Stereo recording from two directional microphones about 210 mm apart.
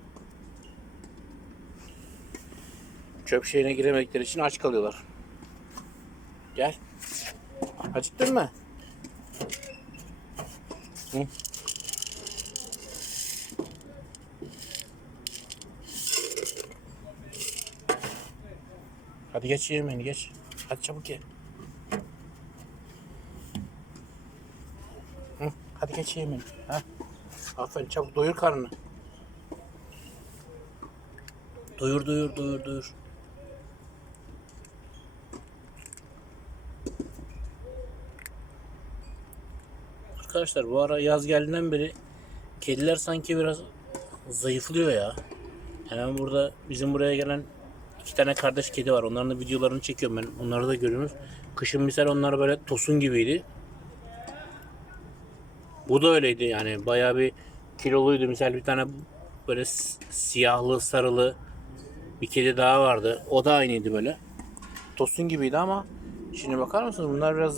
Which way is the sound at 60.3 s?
Centre (ahead or behind).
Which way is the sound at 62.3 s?
Centre (ahead or behind).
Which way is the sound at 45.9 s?
10° right (ahead or behind).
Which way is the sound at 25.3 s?
5° right (ahead or behind).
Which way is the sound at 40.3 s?
15° right (ahead or behind).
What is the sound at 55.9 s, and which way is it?
Speech, centre (ahead or behind).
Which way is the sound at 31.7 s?
15° right (ahead or behind).